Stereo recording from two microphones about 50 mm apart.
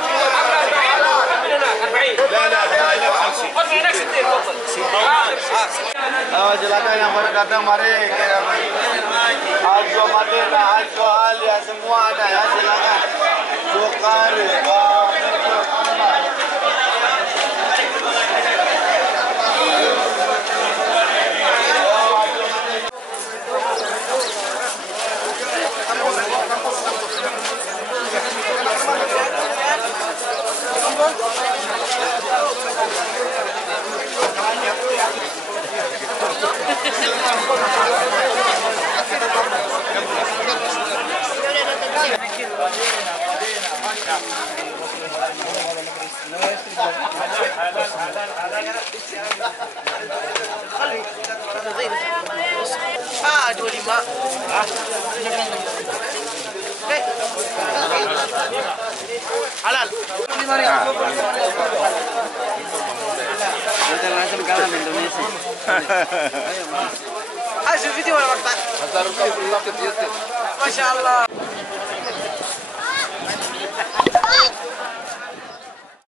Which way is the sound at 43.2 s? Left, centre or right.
Centre.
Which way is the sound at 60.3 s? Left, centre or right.
Centre.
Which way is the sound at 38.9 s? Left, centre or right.
Centre.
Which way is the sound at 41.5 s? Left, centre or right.
Centre.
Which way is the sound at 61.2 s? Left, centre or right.
Centre.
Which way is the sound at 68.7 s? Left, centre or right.
Centre.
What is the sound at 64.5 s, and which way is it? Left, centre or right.
Speech, centre.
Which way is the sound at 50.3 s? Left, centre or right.
Left.